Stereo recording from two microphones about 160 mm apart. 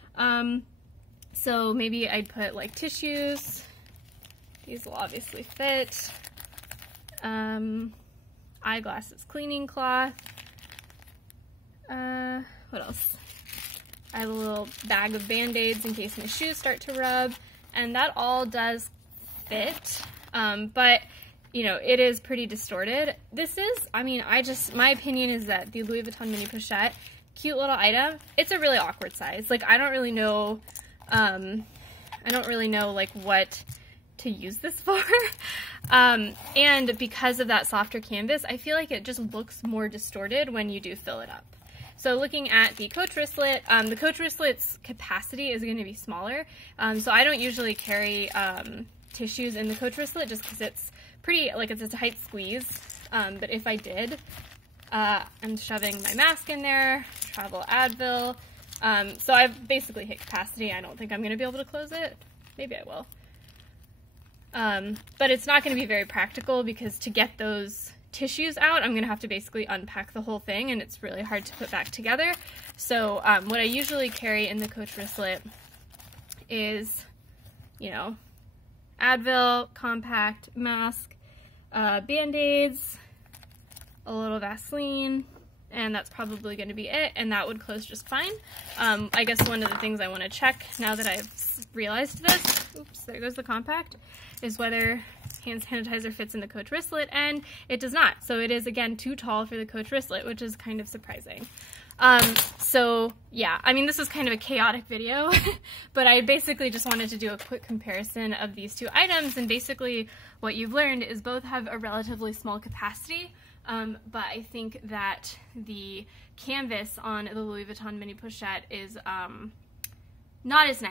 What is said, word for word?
Um, so maybe I'd put like tissues. These will obviously fit. Um, eyeglasses, cleaning cloth. Uh, what else? I have a little bag of Band-Aids in case my shoes start to rub, and that all does fit, um, but, you know, it is pretty distorted. This is, I mean, I just, my opinion is that the Louis Vuitton mini pochette, cute little item, it's a really awkward size. Like, I don't really know, um, I don't really know, like, what to use this for. um, and because of that softer canvas, I feel like it just looks more distorted when you do fill it up. So looking at the Coach wristlet, um, the Coach wristlet's capacity is going to be smaller. Um, so I don't usually carry um, tissues in the Coach wristlet just because it's pretty, like it's a tight squeeze. Um, but if I did, uh, I'm shoving my mask in there, travel Advil. Um, so I've basically hit capacity. I don't think I'm going to be able to close it. Maybe I will. Um, but it's not going to be very practical because to get those tissues out, I'm gonna have to basically unpack the whole thing, and it's really hard to put back together. So um, what I usually carry in the Coach wristlet is, you know, Advil, compact, mask, uh, Band-Aids, a little Vaseline, and that's probably going to be it, and that would close just fine. Um, I guess one of the things I want to check now that I've realized this, oops, there goes the compact, is whether hand sanitizer fits in the Coach wristlet, and it does not. So it is, again, too tall for the Coach wristlet, which is kind of surprising. Um, so yeah, I mean, this is kind of a chaotic video, but I basically just wanted to do a quick comparison of these two items, and basically what you've learned is both have a relatively small capacity, um, but I think that the canvas on the Louis Vuitton mini pochette is um, not as nice.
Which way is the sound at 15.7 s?
5° left (ahead or behind).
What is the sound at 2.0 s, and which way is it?
Speech, 10° right (ahead or behind).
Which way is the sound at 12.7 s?
35° left (ahead or behind).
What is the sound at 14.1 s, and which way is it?
Speech, 10° right (ahead or behind).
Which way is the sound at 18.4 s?
5° right (ahead or behind).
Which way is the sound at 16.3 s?
20° right (ahead or behind).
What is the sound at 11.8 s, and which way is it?
Speech, 20° left (ahead or behind).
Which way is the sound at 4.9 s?
15° right (ahead or behind).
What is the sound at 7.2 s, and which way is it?
Speech, 10° left (ahead or behind).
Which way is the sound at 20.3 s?
10° right (ahead or behind).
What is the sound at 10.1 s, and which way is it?
Crumpling, 10° left (ahead or behind).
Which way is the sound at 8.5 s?
5° left (ahead or behind).